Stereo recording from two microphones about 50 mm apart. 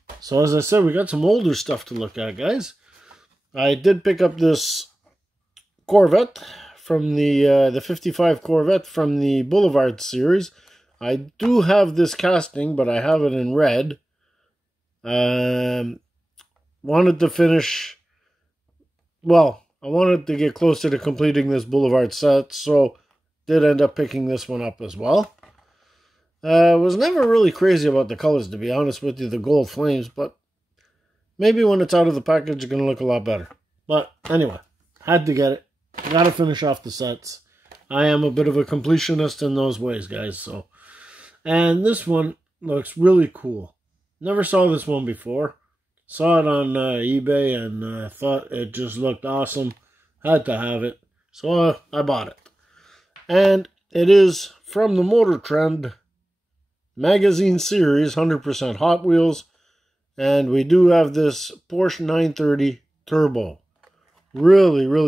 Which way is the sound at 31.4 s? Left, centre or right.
Centre.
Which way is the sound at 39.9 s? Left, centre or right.
Right.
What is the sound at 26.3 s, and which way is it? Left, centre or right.
Speech, centre.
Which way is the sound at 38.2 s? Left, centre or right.
Centre.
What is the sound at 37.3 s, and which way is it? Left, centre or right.
Speech, right.